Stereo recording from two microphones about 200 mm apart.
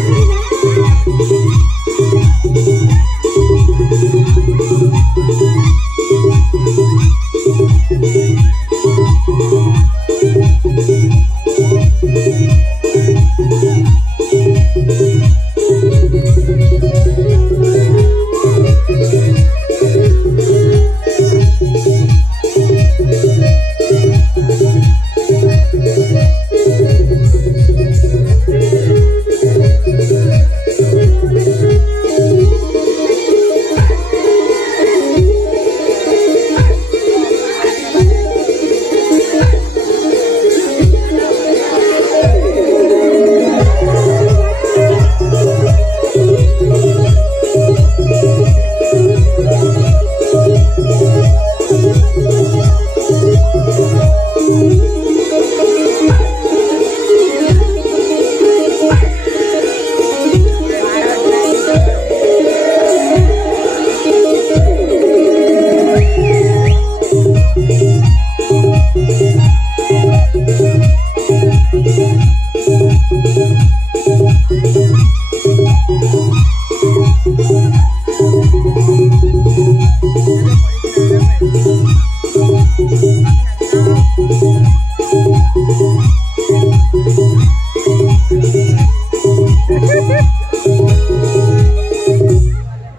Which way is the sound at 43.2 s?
25° left (ahead or behind).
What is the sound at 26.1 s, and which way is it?
Music, 55° left (ahead or behind).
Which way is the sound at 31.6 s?
55° left (ahead or behind).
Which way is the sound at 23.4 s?
55° left (ahead or behind).